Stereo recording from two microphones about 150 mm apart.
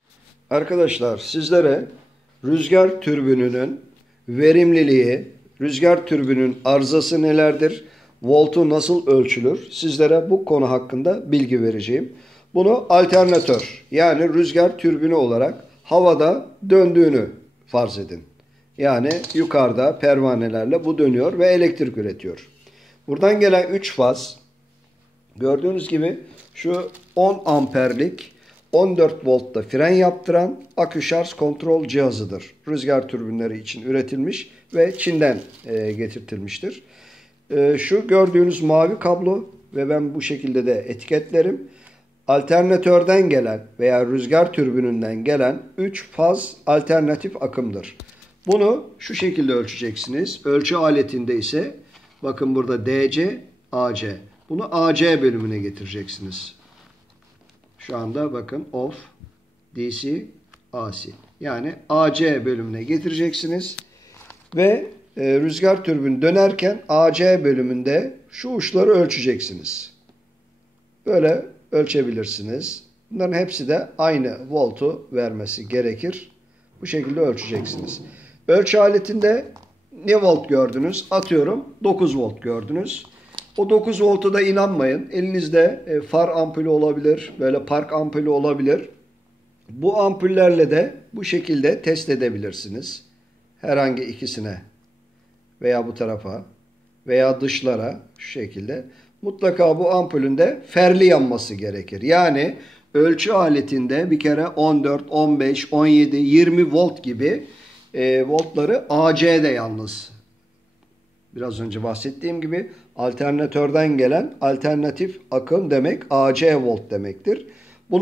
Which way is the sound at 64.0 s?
15° left (ahead or behind).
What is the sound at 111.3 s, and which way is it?
A man's voice, centre (ahead or behind).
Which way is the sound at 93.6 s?
Centre (ahead or behind).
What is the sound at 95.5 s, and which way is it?
A man's voice, centre (ahead or behind).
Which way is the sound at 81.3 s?
5° left (ahead or behind).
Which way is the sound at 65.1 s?
Centre (ahead or behind).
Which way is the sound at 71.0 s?
5° right (ahead or behind).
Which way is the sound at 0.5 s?
5° right (ahead or behind).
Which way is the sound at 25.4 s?
5° left (ahead or behind).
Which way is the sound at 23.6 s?
Centre (ahead or behind).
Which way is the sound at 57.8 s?
5° left (ahead or behind).